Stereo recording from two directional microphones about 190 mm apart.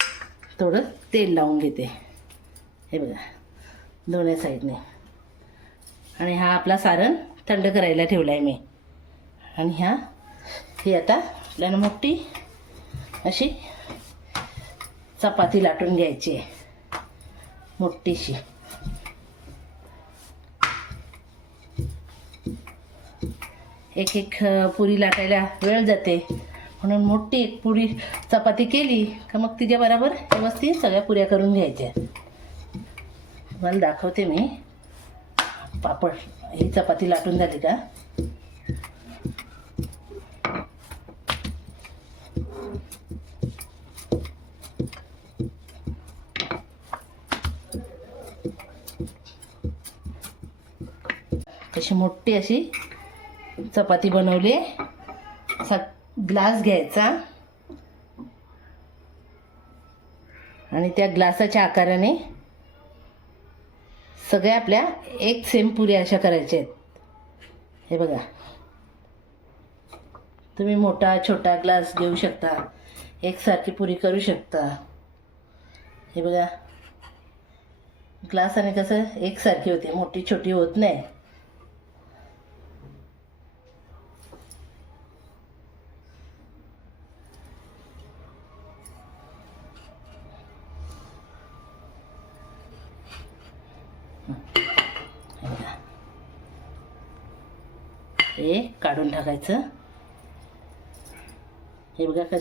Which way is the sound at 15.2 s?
65° right (ahead or behind).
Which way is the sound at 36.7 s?
60° right (ahead or behind).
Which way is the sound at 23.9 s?
55° right (ahead or behind).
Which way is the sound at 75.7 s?
60° right (ahead or behind).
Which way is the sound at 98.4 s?
65° right (ahead or behind).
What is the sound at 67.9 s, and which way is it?
Speech, 55° right (ahead or behind).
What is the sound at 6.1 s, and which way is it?
A woman's voice, 60° right (ahead or behind).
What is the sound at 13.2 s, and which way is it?
A woman's voice, 60° right (ahead or behind).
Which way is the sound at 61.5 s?
60° right (ahead or behind).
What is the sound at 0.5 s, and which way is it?
A woman's voice, 65° right (ahead or behind).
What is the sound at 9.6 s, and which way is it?
A woman's voice, 60° right (ahead or behind).